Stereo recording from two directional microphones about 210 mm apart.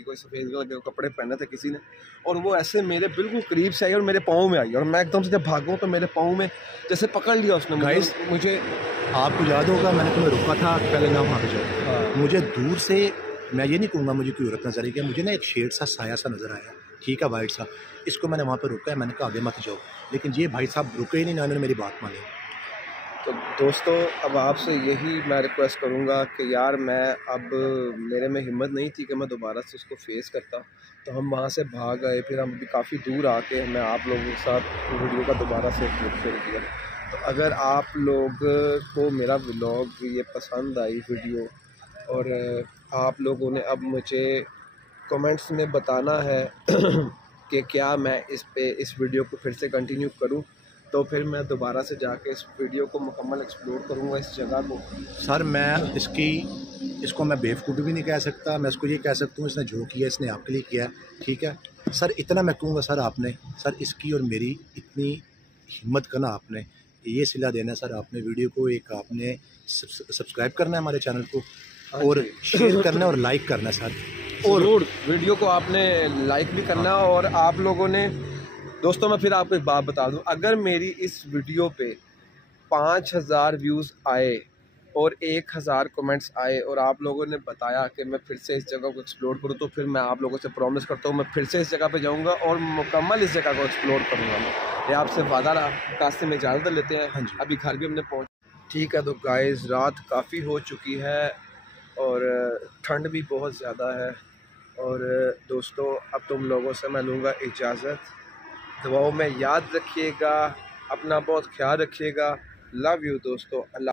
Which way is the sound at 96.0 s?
15° left (ahead or behind).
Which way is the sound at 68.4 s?
10° right (ahead or behind).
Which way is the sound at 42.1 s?
30° left (ahead or behind).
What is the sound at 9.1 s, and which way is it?
Speech, 10° right (ahead or behind).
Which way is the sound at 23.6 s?
10° left (ahead or behind).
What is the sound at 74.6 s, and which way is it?
Speech, 25° left (ahead or behind).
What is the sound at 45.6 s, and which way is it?
A man's voice, 25° left (ahead or behind).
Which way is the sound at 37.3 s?
15° left (ahead or behind).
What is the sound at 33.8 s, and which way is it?
Speech, 45° left (ahead or behind).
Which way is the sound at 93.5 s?
45° left (ahead or behind).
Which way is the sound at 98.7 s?
10° left (ahead or behind).